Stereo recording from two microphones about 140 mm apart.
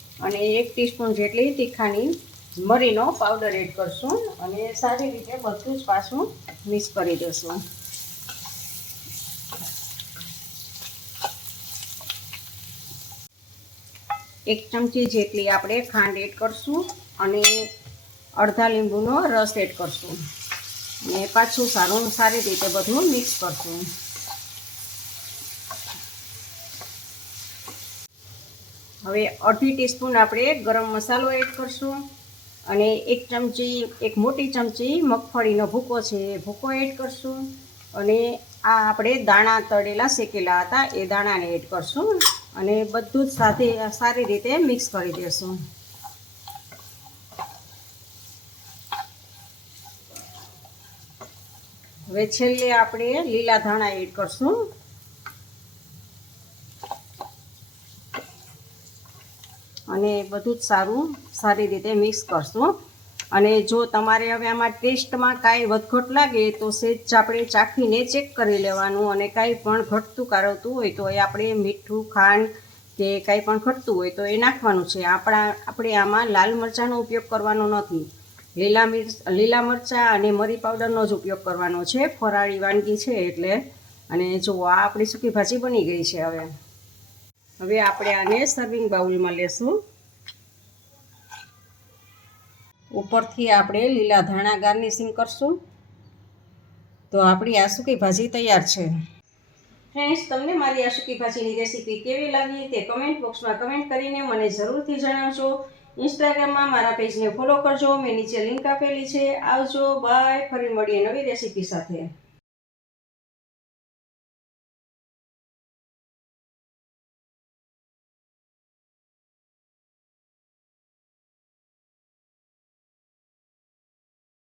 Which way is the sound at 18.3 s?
30° left (ahead or behind).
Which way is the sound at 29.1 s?
25° left (ahead or behind).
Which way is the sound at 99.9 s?
45° left (ahead or behind).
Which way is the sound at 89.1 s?
45° right (ahead or behind).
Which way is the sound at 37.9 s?
25° left (ahead or behind).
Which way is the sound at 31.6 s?
40° left (ahead or behind).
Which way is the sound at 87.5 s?
45° right (ahead or behind).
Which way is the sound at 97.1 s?
60° left (ahead or behind).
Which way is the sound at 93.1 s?
55° left (ahead or behind).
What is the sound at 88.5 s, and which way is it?
Speech, 75° right (ahead or behind).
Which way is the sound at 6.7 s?
30° left (ahead or behind).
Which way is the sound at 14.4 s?
35° left (ahead or behind).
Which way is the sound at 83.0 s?
25° left (ahead or behind).